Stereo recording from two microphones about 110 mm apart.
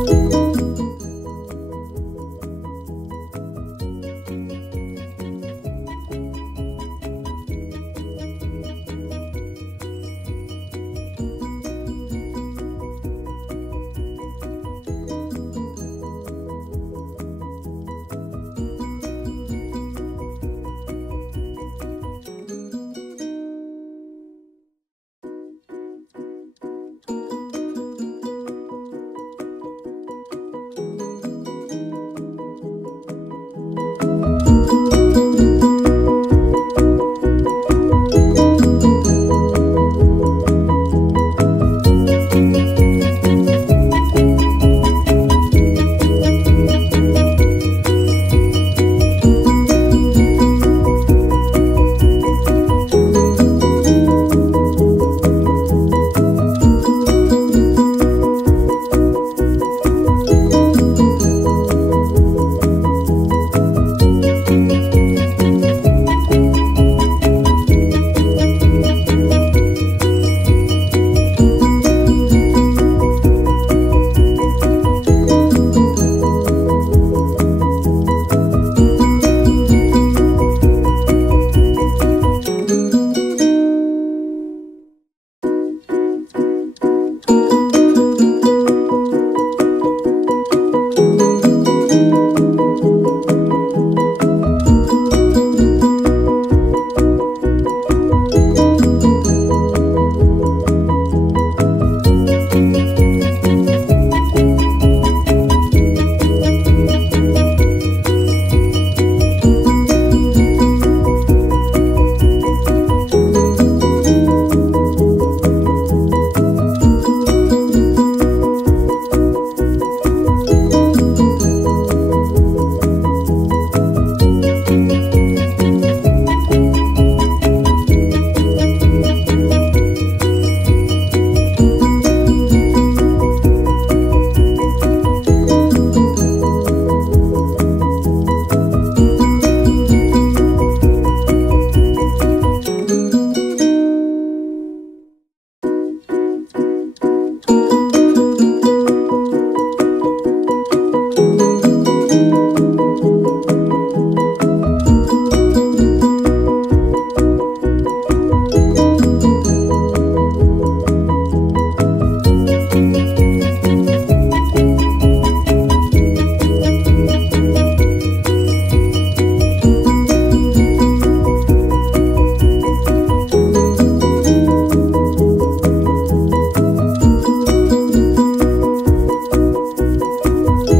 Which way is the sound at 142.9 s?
5° left (ahead or behind).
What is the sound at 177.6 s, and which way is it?
Music, centre (ahead or behind).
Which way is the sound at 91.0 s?
5° left (ahead or behind).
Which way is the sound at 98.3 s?
Centre (ahead or behind).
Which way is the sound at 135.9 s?
Centre (ahead or behind).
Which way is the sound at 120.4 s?
Centre (ahead or behind).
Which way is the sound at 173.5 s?
5° left (ahead or behind).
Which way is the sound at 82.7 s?
5° left (ahead or behind).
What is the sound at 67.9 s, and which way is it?
Music, centre (ahead or behind).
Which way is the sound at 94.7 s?
10° left (ahead or behind).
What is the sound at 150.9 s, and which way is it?
Music, 5° left (ahead or behind).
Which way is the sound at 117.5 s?
Centre (ahead or behind).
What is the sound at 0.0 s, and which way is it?
Music, centre (ahead or behind).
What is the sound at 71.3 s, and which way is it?
Music, 5° left (ahead or behind).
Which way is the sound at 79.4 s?
Centre (ahead or behind).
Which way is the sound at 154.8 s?
5° left (ahead or behind).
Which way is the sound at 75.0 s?
Centre (ahead or behind).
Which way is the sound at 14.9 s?
Centre (ahead or behind).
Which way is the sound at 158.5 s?
Centre (ahead or behind).